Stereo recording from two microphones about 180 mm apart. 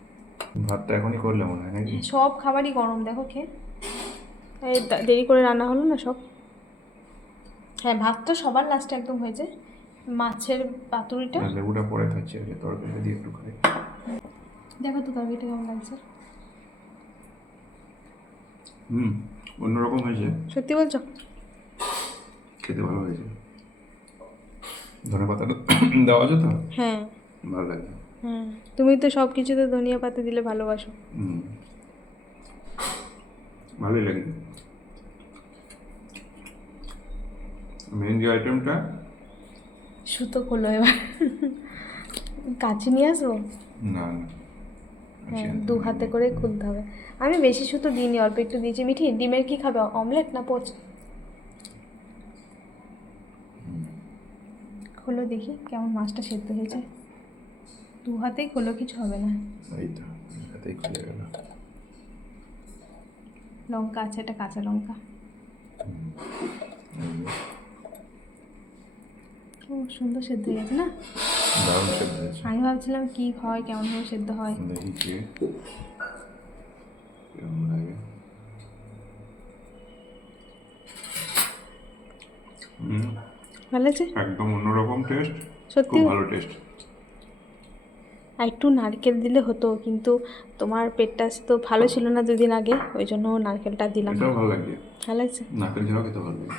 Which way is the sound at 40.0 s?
10° left (ahead or behind).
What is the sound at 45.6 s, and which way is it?
A woman's voice, 10° left (ahead or behind).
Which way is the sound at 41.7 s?
15° left (ahead or behind).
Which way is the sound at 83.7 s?
10° left (ahead or behind).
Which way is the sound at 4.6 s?
10° left (ahead or behind).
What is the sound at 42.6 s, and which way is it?
A woman's voice, 15° left (ahead or behind).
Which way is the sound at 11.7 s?
45° right (ahead or behind).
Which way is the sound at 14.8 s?
20° left (ahead or behind).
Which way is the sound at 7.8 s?
20° left (ahead or behind).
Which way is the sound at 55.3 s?
10° left (ahead or behind).